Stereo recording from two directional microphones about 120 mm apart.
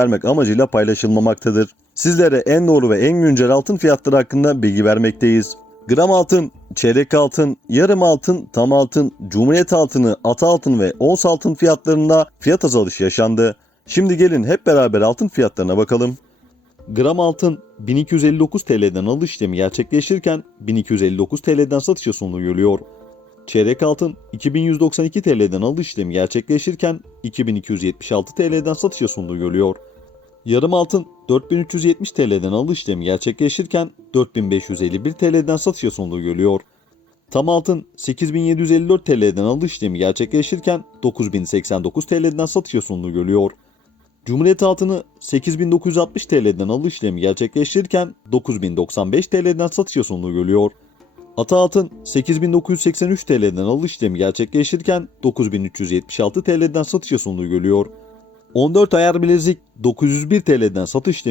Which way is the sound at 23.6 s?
85° left.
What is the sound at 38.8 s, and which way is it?
Speech, 70° left (ahead or behind).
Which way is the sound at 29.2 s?
45° left (ahead or behind).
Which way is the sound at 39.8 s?
50° left (ahead or behind).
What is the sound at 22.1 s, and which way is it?
Speech, 40° left (ahead or behind).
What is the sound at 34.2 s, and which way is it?
Speech, 45° left (ahead or behind).